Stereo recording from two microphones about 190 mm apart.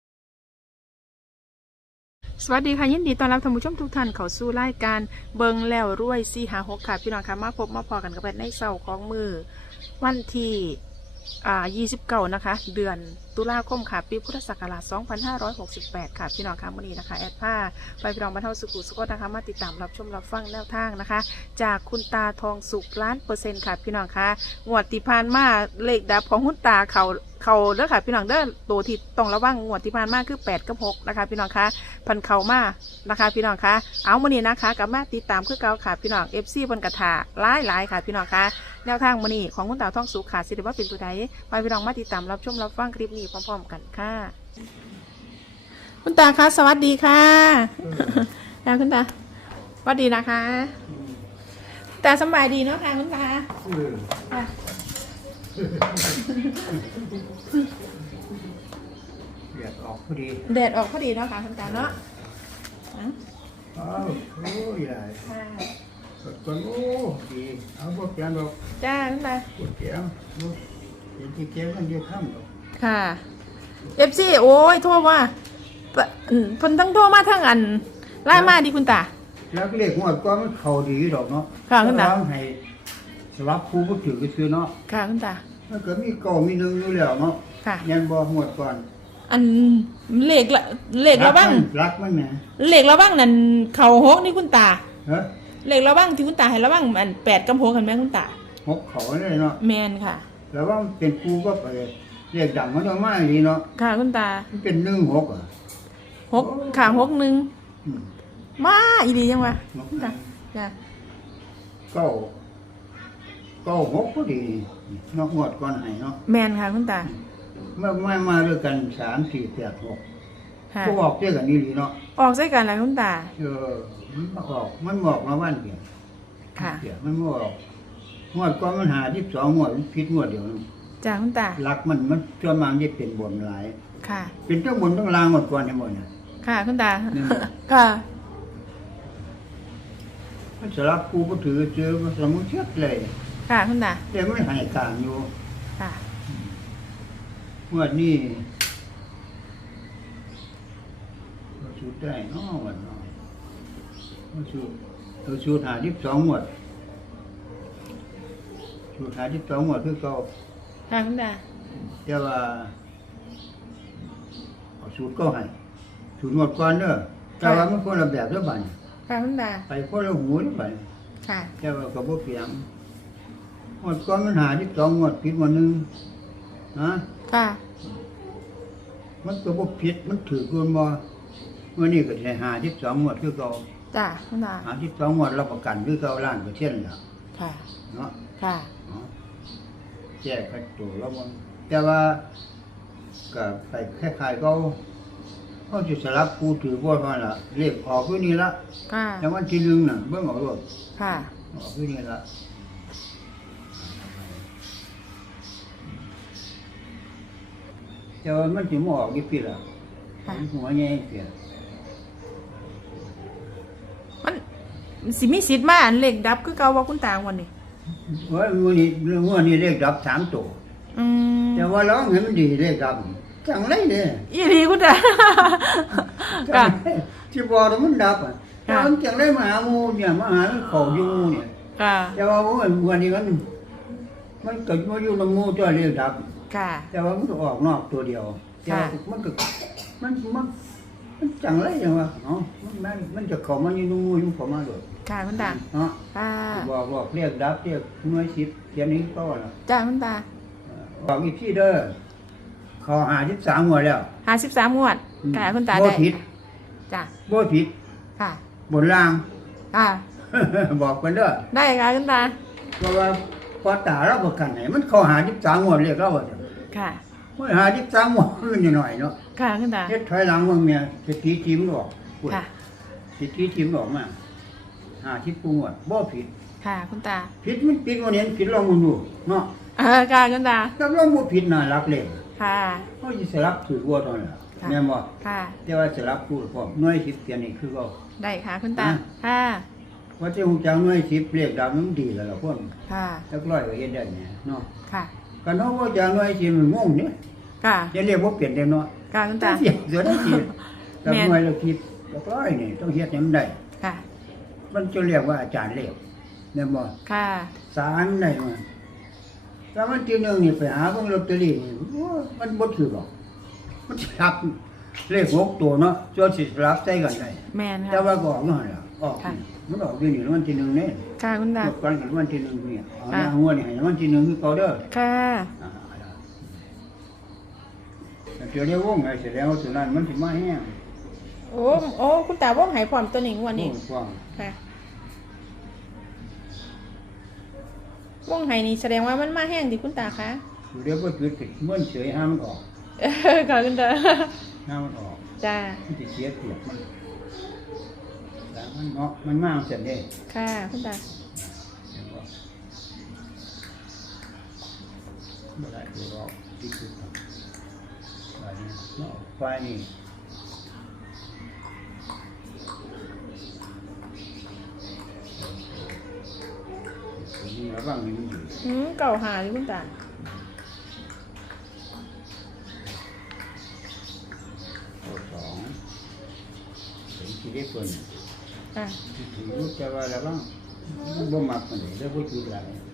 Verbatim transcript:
สวัสดีค่ะยินดีต้อนรับท่านผู้ชมทุกท่านเข้าสู่รายการเบิงแล้วรวยสี่หาหกค่ะพี่น้องค่ะมาพบมาพอกันกับในเสาร์ของมือวันที่อ่ายี่สิบเก้านะคะเดือนตุลาคมค่ะปีพุทธศักราชสองพันห้าร้อยหกสิบแปดค่ะพี่น้องค่ะวันนี้นะคะแอดผ้าไปพี่น้องบรรเทาสุขุสุขนะคะมาติดตามรับชมรับฟังแนวทางนะคะจากคุณตาทองสุกล้านเปอร์เซ็นต์ค่ะพี่น้องค่ะงวดที่ผ่านมาเลขดับของคุณตาเขาเขาเด้อค่ะพี่น้องเด้อตัวที่ต้องระวังงวดที่ผ่านมาคือแปดกับหกนะคะพี่น้องคะพันเข่ามานะคะพี่น้องคะเอามื้อนี้นะคะกับมาติดตามคือเก่าค่ะพี่น้อง เอฟ ซี บนกระถาหลายหลายค่ะพี่น้องคะแนวทางมื้อนี้ของคุณตาทองสุกค่ะสิได้ว่าเป็นตัวใดไปพี่น้องมาติดตามรับชมรับฟังคลิปนี้พร้อมๆกันค่ะคุณตาคะสวัสดีค่ะแล้วคุณตาสวัสดีนะคะตาสบายดีเนาะค่ะคุณตาค่ะแดดออกพอดีแดดออกพอดีเนาะค่ะคุณตาเนาะอ้าวโอ้ยใหญ่ค่ะสดก่อนโอ้ดีเอาพวกแกนบอกจ้าคุณตาพวกแกนเห็นที่แกนกันเยอะข้ามหรอกค่ะเอฟซีโอ้ยโทษว่าเพิ่นทั้งโทษมาทั้งอันไล่มาดีคุณตาแล้วก็เรียกว่าก็มันเข่าดีดอกเนาะค่ะคุณตาให้สลับคู่ก็ถือก็คือเนาะค่ะคุณตามันก็มีเก่ามีหนึ่งอยู่แล้วเนาะค่ะยันบ่หมดก่อนอันเหล็กละเหล็กระบ้างรักมันนะเหล็กระบ้างนั่นเข่าหกนี่คุณตาฮะเหล็กระบ้างที่คุณตาให้ระบ้างอันแปดกำหกกันไหมคุณตาหกเข่าเลยเนาะแมนค่ะระบ้างเป็นคู่ก็ไปเรียกดังมันต้องมาอย่างนี้เนาะค่ะคุณตามันเป็นหนึ่งหกอ่ะหกขาหกหนึ่งมาอีดียังวะคุณตาจ้ะเก้าเก้าหกพอดีนอกงวดก่อนไหนเนาะแมนค่ะคุณตาเมื่อไม่มาด้วยกันสามสี่แปดหกพวกออกด้วยกันนี่หรือเนาะออกใช่กันอะไรคุณตาเออมันออกมันออกมาวันเดียวค่ะเดี๋ยวมันออกงวดก่อนมันหาที่สองงวดพิษงวดเดียวจ้าคุณตาหลักมันมันจนมาจะเป็นบนหลายค่ะเป็นทั้งบนทั้งล่างหมดก่อนในหมดนะค่ะคุณตาค่ะมันสลับกูก็ถือเจอมันสมุนเชือกเลยค่ะคุณตาแต่ไม่หายกลางอยู่ค่ะเมื่อนี้เราชุดได้น้อวันน้อเราชุดเราชุดหาที่สองหมดชุดหาที่สองหมดเพื่อเขาค่ะคุณตาแต่ว่าชุดก็ให้ชุดหมดก่อนเนอะแต่ว่ามันคนละแบบเท่าไหร่ค่ะคุณตาไปคนละหูเท่าไหร่ค่ะแต่ว่ากระบอกเสียงหมดก้อนมันหาที่สองหมดผิดหมดหนึ่งนะค่ะมันก็บ่ผิดมันถือกันบ่เมื่อนี้ก็ใช้หาที่สองหมดคือเก่าจ้ะคุณตาหาที่สองหมดเราประกันคือเก่าล้านเปอร์เซ็นต์แล้วค่ะเนาะค่ะแก้ขัดตัวแล้วมันแต่ว่า ก็ไปคล้ายๆเขาเขาจะสลับกูถือบ่ว่าล่ะเลขออกอยู่นี่ละค่ะแล้ววันที่หนึ่งน่ะเบิ่งเอาโลดค่ะออกอยู่นี่ละแต่ว่ามันสิบ่ออกอยู่พี่ล่ะหัวใหญ่เสียมันสิมีสิทธิ์มาอันเลขดับคือเก่าว่าคุณตาวันนี้ว่าวันนี้วันนี้เลขดับสามตัวอืมแต่ว่าร้องให้มันดีเลขดับจังไรเนี่ยอีหลีคุณตาค่ะที่บอกมันดับอ่ะแต่มันจังไรมาหางูเนี่ยมาหาเขาอยู่งูเนี่ยค่ะแต่ว่าวันนี้มันมันเกิดมาอยู่ในงูตัวเลขดับค่ะแต่ว่ามันออกนอกตัวเดียวค่ะมันก็มันมันมันจังไรจังวะเนาะมันมันจะเข้ามาอยู่ในงูอยู่เข้ามาเลยค่ะคุณตาเนาะค่ะบอกบอกเรียกดับเรียกหน่วยสิบเดี๋ยวนี้ก็แล้วจ้าคุณตาบอกอีกที่เด้อเขาหาสิบสามงวดแล้วหาสิบสามงวดค่ะคุณตาได้บ่ผิดจ้ะบ่ผิดค่ะบนล่างค่ะบอกกันเด้อได้ค่ะคุณตาเพราะว่าพอตาเราประกันไหนมันเขาหาสิบสามงวดเรียกเราว่าค่ะมันหาสิบสามงวดขึ้นหน่อยเนาะค่ะคุณตาเฮ็ดถอยหลังว่าเมียสิตีจิ้มออกค่ะสิตีจิ้มออกมาหาสิบงวดบ่ผิดค่ะคุณตาผิดมันผิดวันนี้ผิดลองมึงดูเนาะเออค่ะคุณตาถ้าลองบ่ผิดน่ะรักเลยค่ะเขาจะสลับถือวัวตอนนั้นแม่บอกค่ะแต่ว่าสลับพูดพร้อมหน่วยสิบเตียนนี่คือก็ได้ค่ะคุณตาค่ะว่าจะหุ่นจังหน่วยสิบเรียกดาวมันดีแล้วล่ะพวกค่ะสักร้อยก็เฮ็ดได้เนี่ยเนาะค่ะกันเขาว่าจังหน่วยสิมันงงเนี่ยค่ะจะเรียกว่าเปลี่ยนได้เนาะค่ะคุณตาเสียเสียได้สิแต่หน่วยเราคิดสักร้อยนี่ต้องเฮ็ดให้มันได้ค่ะมันจะเรียกว่าอาจารย์เรียกแม่บอกค่ะสารได้มาถ้ามันทีหนึ่งนี่ไปหาพวกลอตเตอรี่นี่มันบ่ถือหรอกมันสลับเลขหกตัวเนาะจนสิสลับใส่กันได้แม่นค่ะแต่ว่าก็ออกนั่นแหละออกมันออกอยู่นี่วันที่หนึ่งนี่ค่ะคุณตาจบกันกันวันที่หนึ่งนี่เอาหน้างวดนี่ให้วันที่หนึ่งคือเก่าเด้อค่ะแต่เดี๋ยวเรียกวงไงเสร็จแล้วตัวนั้นมันสิมาแห้งโอ้โอ้คุณตาวงให้พร้อมตัวนี้งวดนี้ค่ะวงไห้นี่แสดงว่ามันมาแห้งดิคุณตาคะเดี๋ยวก็จุดติดม้วนเฉยห้ามมันออกขอคุณตาห้ามมันออกจ้ามันจะเสียเปรียบมันแต่มันเนาะมันมากเสร็จเลยค่ะคุณตาไม่ได้ตัวรอกที่สุดไปนี่เนาะไฟนี่อืมเก่าหาดิคุณตาสองถึงที่ได้คนอ่ะถือรู้จะว่าอะไรบ้างบ่มักคนไหนแล้วบ่จุดอะไร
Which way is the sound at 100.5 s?
10° left (ahead or behind).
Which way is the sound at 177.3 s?
20° left (ahead or behind).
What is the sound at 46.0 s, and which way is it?
A woman's voice, 25° left (ahead or behind).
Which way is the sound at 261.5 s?
15° left (ahead or behind).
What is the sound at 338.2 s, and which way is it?
A woman's voice, 10° left (ahead or behind).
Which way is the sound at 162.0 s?
5° right (ahead or behind).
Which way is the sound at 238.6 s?
Centre (ahead or behind).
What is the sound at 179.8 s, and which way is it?
Speech, 5° right (ahead or behind).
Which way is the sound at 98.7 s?
15° left (ahead or behind).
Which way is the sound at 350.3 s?
10° left (ahead or behind).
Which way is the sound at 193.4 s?
5° right (ahead or behind).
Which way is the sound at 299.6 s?
5° right (ahead or behind).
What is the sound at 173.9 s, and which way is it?
Speech, 5° right (ahead or behind).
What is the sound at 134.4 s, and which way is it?
A woman's voice, 5° right (ahead or behind).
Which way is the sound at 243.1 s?
10° right (ahead or behind).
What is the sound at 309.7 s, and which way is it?
Speech, 10° right (ahead or behind).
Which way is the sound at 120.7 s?
10° right (ahead or behind).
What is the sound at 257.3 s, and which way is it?
A man's voice, 5° right (ahead or behind).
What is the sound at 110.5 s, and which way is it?
Speech, 20° right (ahead or behind).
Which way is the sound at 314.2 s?
5° right (ahead or behind).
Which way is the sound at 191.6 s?
5° right (ahead or behind).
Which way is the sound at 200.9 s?
15° left (ahead or behind).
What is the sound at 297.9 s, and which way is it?
Speech, centre (ahead or behind).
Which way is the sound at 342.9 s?
5° left (ahead or behind).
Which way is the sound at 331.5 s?
10° left (ahead or behind).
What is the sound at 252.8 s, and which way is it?
A woman's voice, 10° right (ahead or behind).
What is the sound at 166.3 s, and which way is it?
A woman's voice, 5° right (ahead or behind).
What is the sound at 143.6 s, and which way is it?
A woman's voice, centre (ahead or behind).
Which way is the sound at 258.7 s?
5° right (ahead or behind).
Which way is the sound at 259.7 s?
15° left (ahead or behind).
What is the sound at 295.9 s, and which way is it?
Speech, 5° right (ahead or behind).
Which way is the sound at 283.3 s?
10° right (ahead or behind).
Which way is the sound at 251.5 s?
10° right (ahead or behind).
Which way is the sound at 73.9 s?
15° left (ahead or behind).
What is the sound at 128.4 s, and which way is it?
A man's voice, 5° right (ahead or behind).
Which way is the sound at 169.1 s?
15° left (ahead or behind).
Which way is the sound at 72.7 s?
Centre (ahead or behind).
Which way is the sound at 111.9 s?
5° right (ahead or behind).